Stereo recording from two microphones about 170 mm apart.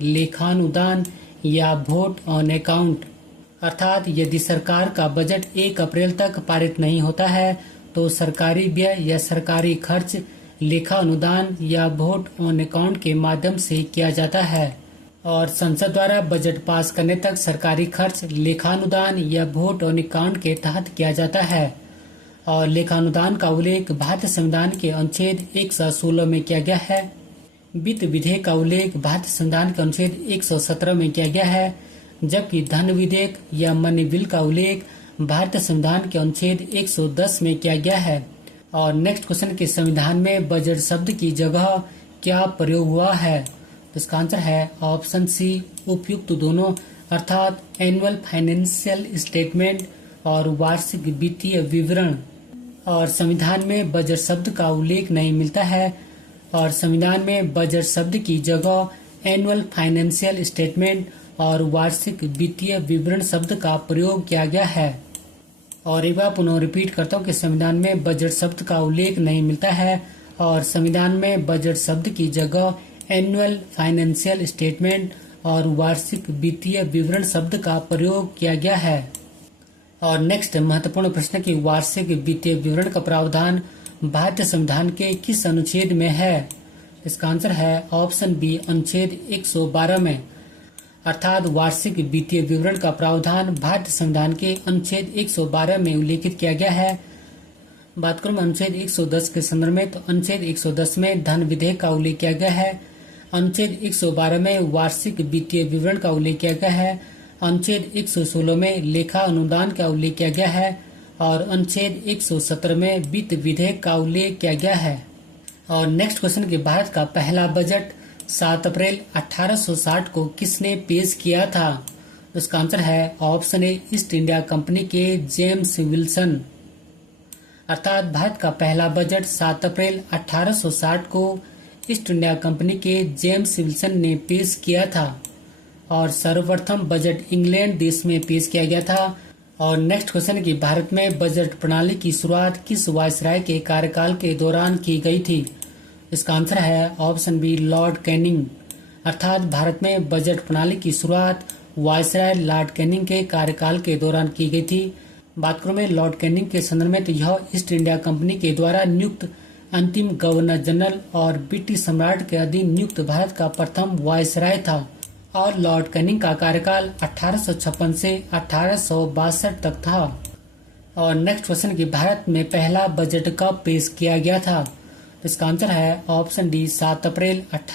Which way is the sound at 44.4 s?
50° left (ahead or behind).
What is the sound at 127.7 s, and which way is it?
Speech, 50° left (ahead or behind).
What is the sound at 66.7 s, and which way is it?
Speech, 50° left (ahead or behind).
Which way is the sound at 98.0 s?
50° left (ahead or behind).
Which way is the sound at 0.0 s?
50° left (ahead or behind).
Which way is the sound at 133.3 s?
50° left (ahead or behind).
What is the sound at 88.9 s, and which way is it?
Speech, 50° left (ahead or behind).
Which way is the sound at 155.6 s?
50° left (ahead or behind).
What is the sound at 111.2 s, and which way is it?
Speech, 50° left (ahead or behind).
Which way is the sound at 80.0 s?
50° left (ahead or behind).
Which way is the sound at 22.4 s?
50° left (ahead or behind).